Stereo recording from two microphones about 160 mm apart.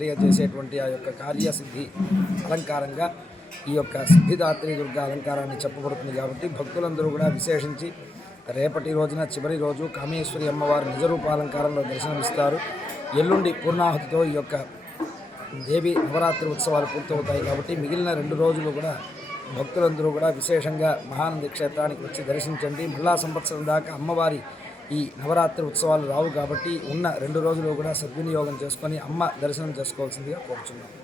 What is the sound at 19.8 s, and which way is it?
Speech, 10° left (ahead or behind).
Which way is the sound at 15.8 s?
10° left (ahead or behind).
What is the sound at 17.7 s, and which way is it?
Speech, 5° left (ahead or behind).